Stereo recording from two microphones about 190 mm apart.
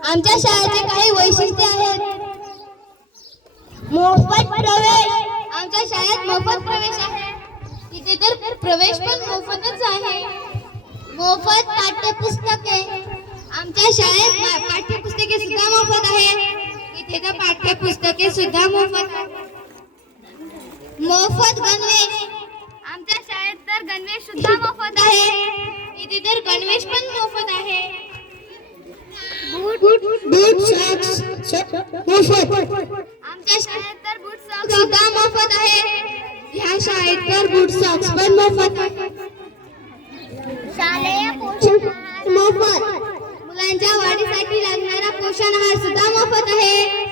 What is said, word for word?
आमच्या शाळेचे काही वैशिष्ट्ये आहेत. मोफत प्रवेश. आमच्या शाळेत मोफत प्रवेश आहे. तिथे तर प्रवेश पण मोफतच आहे. मोफत पाठ्यपुस्तके. आमच्या शाळेत पाठ्यपुस्तके सुद्धा मोफत आहे. तिथे तर पाठ्यपुस्तके सुद्धा मोफत आहे. मोफत गणवेश. आमच्या शाळेत तर गणवेश सुद्धा मोफत आहे. तिथे तर गणवेश पण मोफत आहे. बूट बूट सॉक्स मोफत. आमच्या शाळेत तर बूट सॉक्स सुद्धा मोफत आहे. ह्या शाळेत तर बूट सॉक्स पण मोफत आहे. शालेय पोषण आहार मोफत. मुलांच्या वाढीसाठी लागणारा पोषण आहार सुद्धा मोफत आहे.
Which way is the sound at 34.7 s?
50° left (ahead or behind).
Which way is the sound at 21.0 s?
40° left (ahead or behind).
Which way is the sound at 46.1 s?
60° left (ahead or behind).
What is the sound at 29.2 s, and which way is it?
Children playing, 55° left (ahead or behind).